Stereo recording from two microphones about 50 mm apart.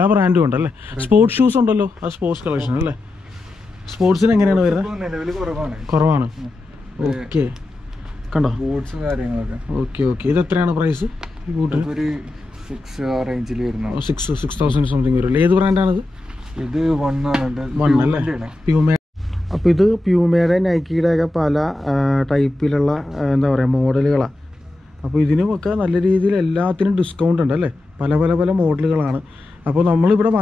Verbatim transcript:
ആ ബ്രാൻഡും ഉണ്ടല്ലേ. Sports shoes ഉണ്ടല്ലോ, ആ സ്പോർട്സ് കളക്ഷൻ അല്ലേ. സ്പോർട്സിന് എങ്ങനെയാണ് വരുന്നത്? കുറവാണ്. ഓക്കെ, കണ്ടോ ബൂട്ട്സും കാര്യങ്ങളൊക്കെ. ഓക്കെ ഓക്കെ, ഇത് എത്രയാണ് പ്രൈസ്? ഈ boot six six thousand something വരും. ഏത് ബ്രാൻഡാണിത്? ഇത് വൺ അല്ലേ, പ്യൂമ. അപ്പോൾ ഇത് പ്യൂമയുടെ നൈക്കിയുടെ ഒക്കെ പല ടൈപ്പിലുള്ള എന്താ പറയുക മോഡലുകളാണ്. അപ്പോൾ ഇതിനുമൊക്കെ നല്ല രീതിയിൽ എല്ലാത്തിനും ഡിസ്കൗണ്ട് ഉണ്ട് അല്ലേ. പല പല പല മോഡലുകളാണ്. അപ്പോൾ നമ്മളിവിടെ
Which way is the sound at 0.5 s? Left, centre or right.
Right.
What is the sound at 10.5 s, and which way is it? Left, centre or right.
Speech, right.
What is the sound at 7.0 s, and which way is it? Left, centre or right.
A man's voice, centre.